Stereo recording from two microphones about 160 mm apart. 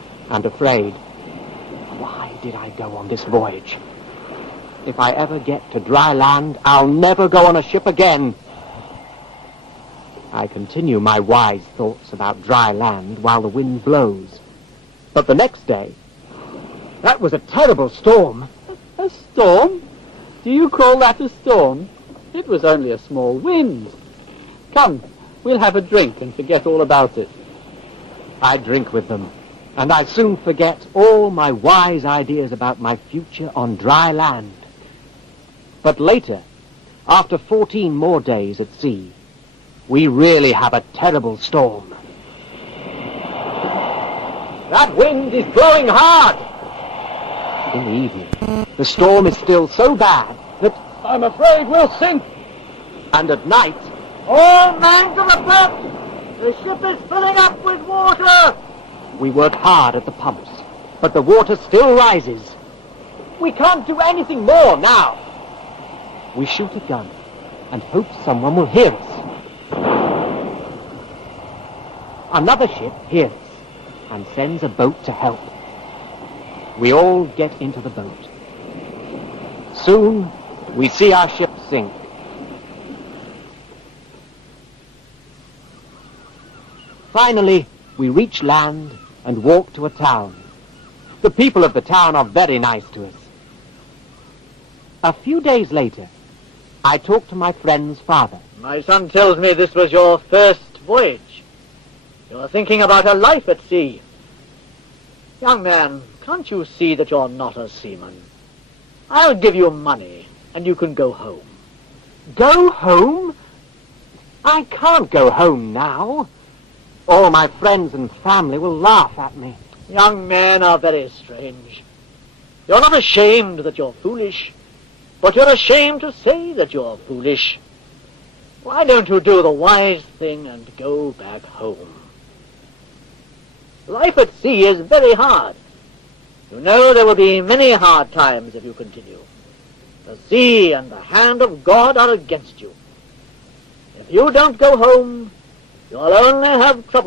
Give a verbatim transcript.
and afraid. Why did I go on this voyage? If I ever get to dry land, I'll never go on a ship again. I continue my wise thoughts about dry land while the wind blows. But the next day, that was a terrible storm. A, a storm? Do you call that a storm? It was only a small wind. Come, we'll have a drink and forget all about it. I drink with them, and I soon forget all my wise ideas about my future on dry land. But later, after fourteen more days at sea, we really have a terrible storm. That wind is blowing hard! In the evening, the storm is still so bad that I'm afraid we'll sink. And at night, all men to the pumps! The ship is filling up with water! We work hard at the pumps, but the water still rises. We can't do anything more now. We shoot a gun and hope someone will hear us. Another ship hears us and sends a boat to help. We all get into the boat. Soon, we see our ship sink. Finally, we reach land and walk to a town. The people of the town are very nice to us. A few days later, I talk to my friend's father. My son tells me this was your first voyage. You're thinking about a life at sea. Young man, can't you see that you're not a seaman? I'll give you money, and you can go home. Go home? I can't go home now. All my friends and family will laugh at me. Young men are very strange. You're not ashamed that you're foolish, but you're ashamed to say that you're foolish. Why don't you do the wise thing and go back home? Life at sea is very hard. You know there will be many hard times if you continue. The sea and the hand of God are against you. If you don't go home, you'll only have trouble.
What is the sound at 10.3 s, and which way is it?
A man's voice, 35° left (ahead or behind).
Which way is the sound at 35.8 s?
35° left (ahead or behind).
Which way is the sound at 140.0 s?
40° left (ahead or behind).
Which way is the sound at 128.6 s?
35° left (ahead or behind).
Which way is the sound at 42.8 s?
40° left (ahead or behind).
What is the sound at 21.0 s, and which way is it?
A man's voice, 35° left (ahead or behind).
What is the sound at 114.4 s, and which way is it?
A man's voice, 35° left (ahead or behind).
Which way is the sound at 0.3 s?
35° left (ahead or behind).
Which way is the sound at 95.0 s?
35° left (ahead or behind).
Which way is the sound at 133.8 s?
35° left (ahead or behind).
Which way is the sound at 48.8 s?
35° left (ahead or behind).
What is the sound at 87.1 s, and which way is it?
A man's voice, 35° left (ahead or behind).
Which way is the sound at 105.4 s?
35° left (ahead or behind).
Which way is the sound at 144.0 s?
35° left (ahead or behind).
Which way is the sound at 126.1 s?
35° left (ahead or behind).